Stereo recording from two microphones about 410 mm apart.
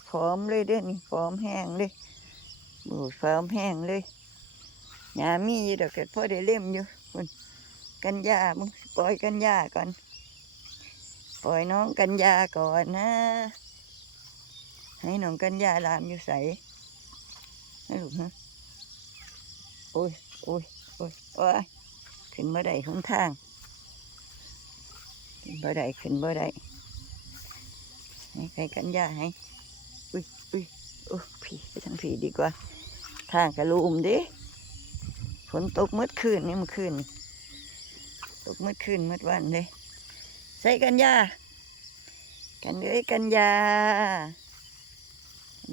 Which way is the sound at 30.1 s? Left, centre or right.
Centre.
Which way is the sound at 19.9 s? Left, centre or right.
Right.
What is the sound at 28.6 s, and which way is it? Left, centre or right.
Speech, centre.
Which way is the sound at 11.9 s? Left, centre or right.
Centre.